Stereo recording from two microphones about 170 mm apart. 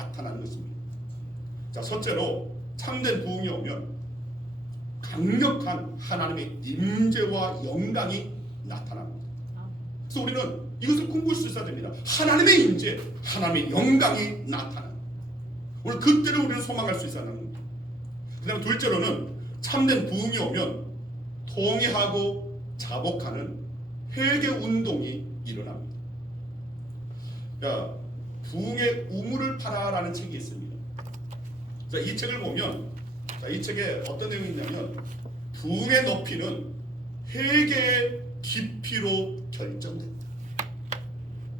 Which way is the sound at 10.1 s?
20° left (ahead or behind).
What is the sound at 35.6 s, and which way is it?
Speech, 20° left (ahead or behind).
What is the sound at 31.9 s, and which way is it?
Speech, 20° left (ahead or behind).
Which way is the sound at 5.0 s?
20° left (ahead or behind).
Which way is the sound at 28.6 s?
20° left (ahead or behind).